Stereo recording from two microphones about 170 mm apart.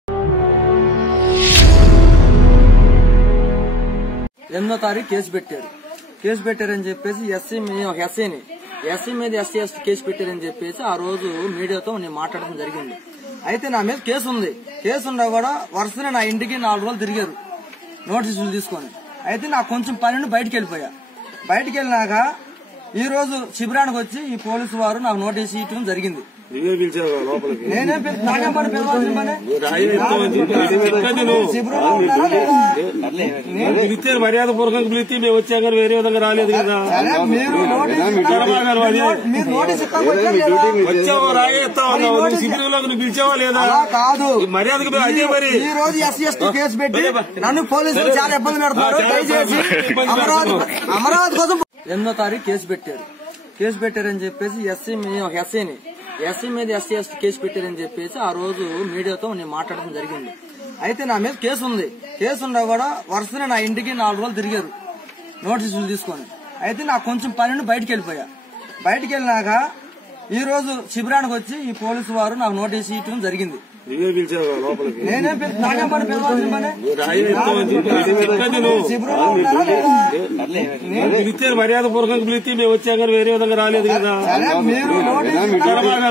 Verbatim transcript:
ఎనిమిదో తారీఖు కేసు పెట్టారు. కేసు పెట్టారని చెప్పేసి ఎస్సీ ఎస్సీని ఎస్సీ మీద ఎస్సీ ఎస్టీ కేసు పెట్టారని చెప్పేసి ఆ రోజు మీడియాతో నేను మాట్లాడడం జరిగింది. అయితే నా మీద కేసు ఉంది. కేసు ఉన్నా కూడా వరుసనే నా ఇంటికి నాలుగు రోజులు తిరిగారు నోటీసులు తీసుకొని. అయితే నాకు కొంచెం పని బయటకు వెళ్ళిపోయా. బయటకు వెళ్ళినాక ఈ రోజు శిబిరానికి వచ్చి ఈ పోలీసు వారు నాకు నోటీసు ఇవ్వడం జరిగింది. నేనే నాకే పని పిలవాల్సిన పని మర్యాద పూర్వకంగా పిలిస్తే మేము వచ్చాం కానీ వేరే విధంగా రాలేదు కదా. మీరు నోటీస్ వచ్చావో రాయిస్తావు శిబిరంలో నువ్వు పిలిచావా లేదా కాదు మర్యాదకు అదే మరి. ఈ రోజు ఎస్సీ ఎస్టీ కేసు పెట్టి నన్ను పోలీసులు చాలా ఇబ్బంది పెడతారు. దయచేసి అమరావతి అమరావతి కోసం ఎనిమిదో తారీఖు కేసు పెట్టారు. కేసు పెట్టారని చెప్పేసి ఎస్సీ ఎస్సీని ఎస్సీ మీద ఎస్సీ ఎస్టీ కేసు పెట్టారని చెప్పేసి ఆ రోజు మీడియాతో నేను మాట్లాడడం జరిగింది. అయితే నా మీద కేసు ఉంది. కేసు ఉన్నా కూడా వరుసనే నా ఇంటికి నాలుగు రోజులు తిరిగారు నోటీసులు తీసుకొని. అయితే నాకు కొంచెం పని బయటకు వెళ్ళిపోయా. బయటకు వెళ్ళినాక ఈ రోజు శిబిరానికి వచ్చి ఈ పోలీసు వారు నాకు నోటీసు ఇవ్వడం జరిగింది. నేనే నాకే పని పిలవాల్సిన పని మర్యాద పూర్వకంగా పిలిస్తే మేము వచ్చాం కానీ వేరే విధంగా రాలేదు కదా. మీరు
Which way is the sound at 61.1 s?
10° right (ahead or behind).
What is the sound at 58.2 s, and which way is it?
Speech, 10° right (ahead or behind).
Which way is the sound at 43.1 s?
20° right (ahead or behind).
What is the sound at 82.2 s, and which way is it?
A man's voice, 20° right (ahead or behind).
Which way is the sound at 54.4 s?
5° left (ahead or behind).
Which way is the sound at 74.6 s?
10° right (ahead or behind).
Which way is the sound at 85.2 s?
10° left (ahead or behind).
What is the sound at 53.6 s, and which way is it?
Speech, 5° right (ahead or behind).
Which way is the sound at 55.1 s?
10° right (ahead or behind).